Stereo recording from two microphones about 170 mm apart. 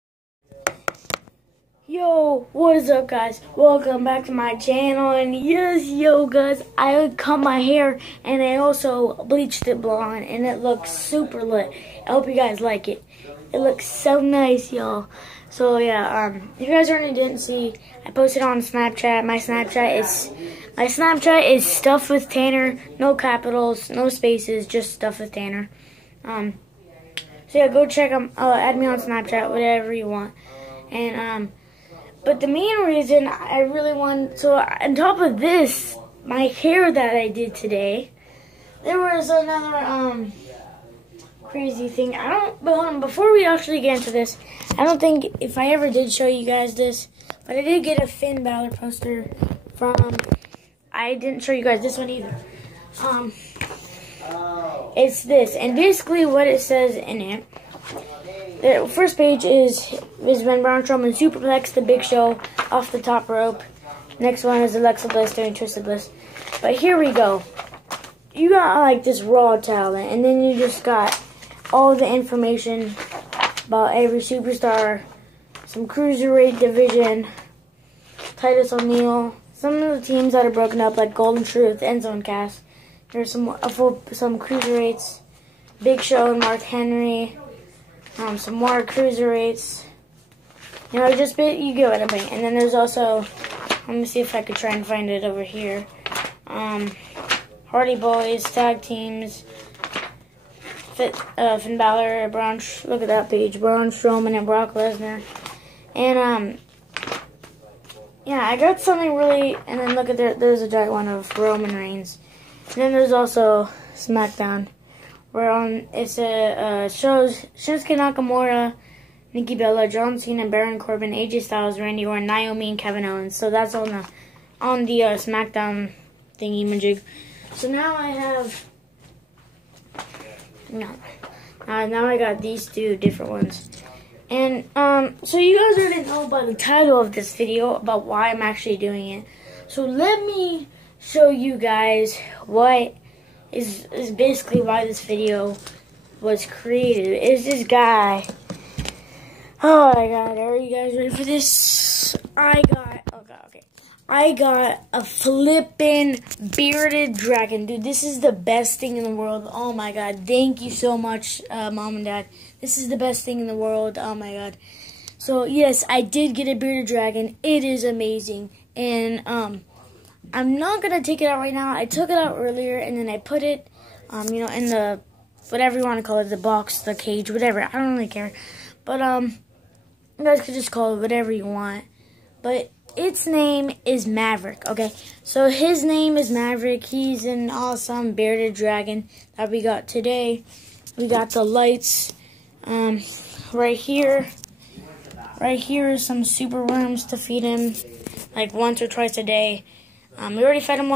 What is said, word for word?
Yo, what is up, guys? Welcome back to my channel. And yes, yo guys, I cut my hair and I also bleached it blonde and it looks super lit. I hope you guys like it. It looks so nice, y'all. So yeah, um if you guys already didn't see, I posted on Snapchat. My Snapchat is my Snapchat is Stuff with Tanner. No capitals, no spaces, just Stuff with Tanner. Um so yeah, go check them, uh, add me on Snapchat, whatever you want. And um But the main reason I really want, so on top of this, my hair that I did today, there was another um crazy thing. I don't, but hold on, before we actually get into this, I don't think if I ever did show you guys this, but I did get a Finn Balor poster from, I didn't show you guys this one either. Um, it's this, and basically what it says in it, the first page is is when Braun Strowman superplexed the Big Show off the top rope. Next one is Alexa Bliss doing Twisted Bliss. But here we go. You got like this raw talent, and then you just got all the information about every superstar, some cruiserweight division, Titus O'Neil, some of the teams that are broken up like Golden Truth, Endzone Cast. There's some uh, for some cruiserweights, Big Show and Mark Henry. Um, some more cruiserweights. You know, just bit you get what I mean. And then there's also, let me see if I could try and find it over here. Um, Hardy Boys, tag teams, Fit, uh, Finn Balor, Braun. Look at that page, Braun Strowman and Brock Lesnar. And um, yeah, I got something really. And then look at there, there's a giant one of Roman Reigns. And then there's also SmackDown, where on it's a uh, shows Shinsuke Nakamura, Nikki Bella, John Cena, Baron Corbin, A J Styles, Randy Orton, Naomi, and Kevin Owens. So that's on the on the uh, SmackDown thingy majig. So now I have no. Uh, now I got these two different ones, and um. So you guys already know by the title of this video about why I'm actually doing it. So let me show you guys what. Is, is basically why this video was created. Is this guy. Oh my god, are you guys ready for this? I got, oh god, okay. I got a flippin' bearded dragon. Dude, this is the best thing in the world. Oh my god, thank you so much, uh, Mom and Dad. This is the best thing in the world. Oh my god. So, yes, I did get a bearded dragon. It is amazing. And, um... I'm not going to take it out right now. I took it out earlier, and then I put it, um, you know, in the, whatever you want to call it, the box, the cage, whatever. I don't really care. But, um, you guys could just call it whatever you want. But its name is Maverick, okay? So his name is Maverick. He's an awesome bearded dragon that we got today. We got the lights, um, right here. Right here is some super worms to feed him, like once or twice a day. Um, we already fed him one.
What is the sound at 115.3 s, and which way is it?
A woman's voice, 15° right (ahead or behind).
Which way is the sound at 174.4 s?
Centre (ahead or behind).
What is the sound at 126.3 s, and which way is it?
Speech, 40° left (ahead or behind).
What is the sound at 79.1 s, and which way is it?
A woman's voice, 15° right (ahead or behind).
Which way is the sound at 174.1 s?
10° left (ahead or behind).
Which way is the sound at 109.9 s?
10° right (ahead or behind).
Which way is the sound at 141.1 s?
5° left (ahead or behind).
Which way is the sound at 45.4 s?
10° right (ahead or behind).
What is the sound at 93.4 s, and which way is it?
Speech, centre (ahead or behind).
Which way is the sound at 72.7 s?
Centre (ahead or behind).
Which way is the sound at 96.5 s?
Centre (ahead or behind).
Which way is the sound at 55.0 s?
5° left (ahead or behind).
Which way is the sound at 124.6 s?
5° left (ahead or behind).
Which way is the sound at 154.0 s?
40° left (ahead or behind).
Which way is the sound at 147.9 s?
15° right (ahead or behind).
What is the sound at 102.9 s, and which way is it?
Speech, 15° right (ahead or behind).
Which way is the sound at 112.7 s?
Centre (ahead or behind).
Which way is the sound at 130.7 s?
5° left (ahead or behind).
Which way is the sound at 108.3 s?
5° right (ahead or behind).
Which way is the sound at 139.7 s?
10° left (ahead or behind).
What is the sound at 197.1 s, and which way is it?
Speech, 15° right (ahead or behind).